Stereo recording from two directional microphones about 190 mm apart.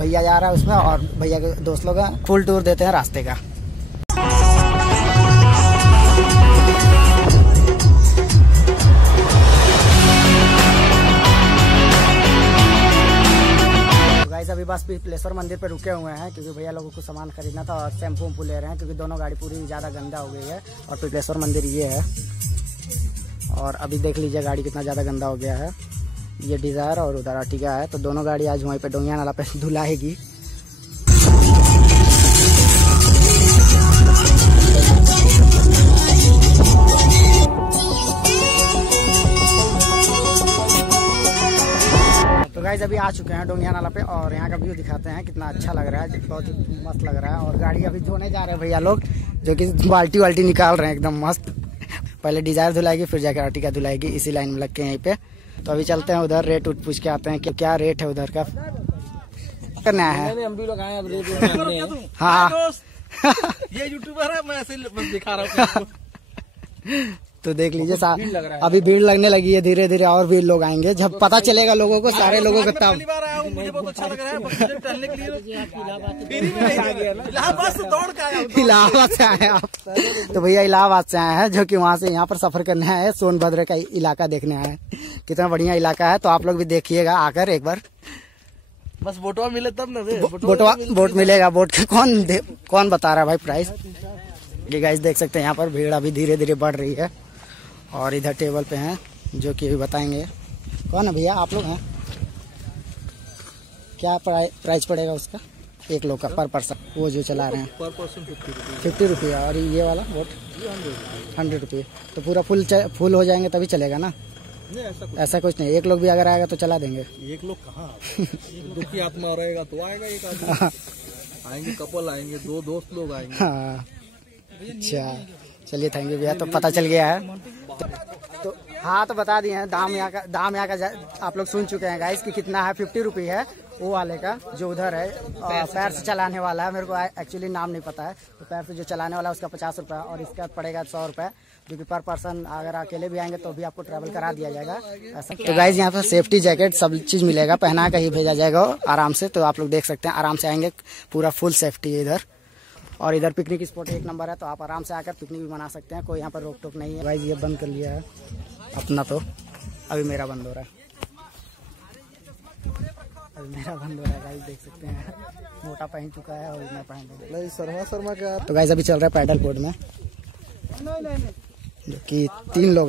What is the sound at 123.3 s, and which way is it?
Speech, 50° right (ahead or behind).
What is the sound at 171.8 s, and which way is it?
Speech, 40° right (ahead or behind).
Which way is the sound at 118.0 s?
50° right (ahead or behind).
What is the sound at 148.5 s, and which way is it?
Speech, 10° right (ahead or behind).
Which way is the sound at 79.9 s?
25° right (ahead or behind).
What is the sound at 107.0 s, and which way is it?
Speech, 50° right (ahead or behind).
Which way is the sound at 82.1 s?
30° right (ahead or behind).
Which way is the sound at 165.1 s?
25° left (ahead or behind).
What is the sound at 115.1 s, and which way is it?
Speech, 55° right (ahead or behind).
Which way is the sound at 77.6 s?
15° right (ahead or behind).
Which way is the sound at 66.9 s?
10° right (ahead or behind).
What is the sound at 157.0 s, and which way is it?
Speech, 50° right (ahead or behind).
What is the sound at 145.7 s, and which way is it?
Speech, 15° right (ahead or behind).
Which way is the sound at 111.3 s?
55° right (ahead or behind).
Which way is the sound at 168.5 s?
55° right (ahead or behind).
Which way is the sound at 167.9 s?
25° right (ahead or behind).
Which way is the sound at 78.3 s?
60° right (ahead or behind).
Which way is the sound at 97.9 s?
Centre (ahead or behind).